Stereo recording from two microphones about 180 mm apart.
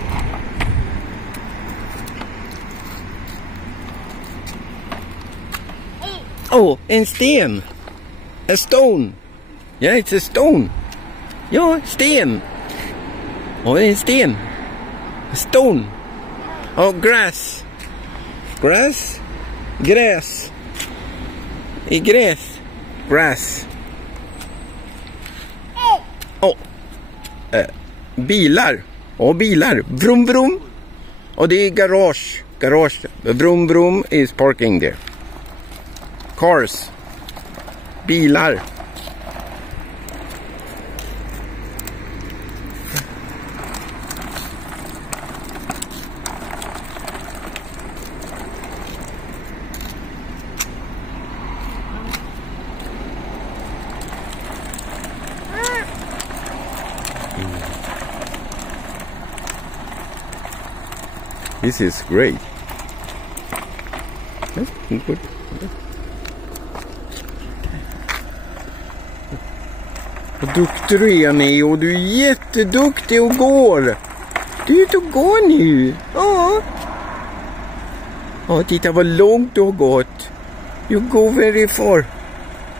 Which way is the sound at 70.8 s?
25° left (ahead or behind).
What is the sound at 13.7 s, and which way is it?
Speech, 30° left (ahead or behind).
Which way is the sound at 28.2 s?
20° left (ahead or behind).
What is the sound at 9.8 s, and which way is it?
Speech, 30° left (ahead or behind).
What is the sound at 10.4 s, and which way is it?
Speech, 20° left (ahead or behind).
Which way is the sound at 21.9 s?
30° left (ahead or behind).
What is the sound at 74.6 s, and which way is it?
Speech, 25° left (ahead or behind).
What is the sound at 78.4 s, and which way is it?
Speech, 25° left (ahead or behind).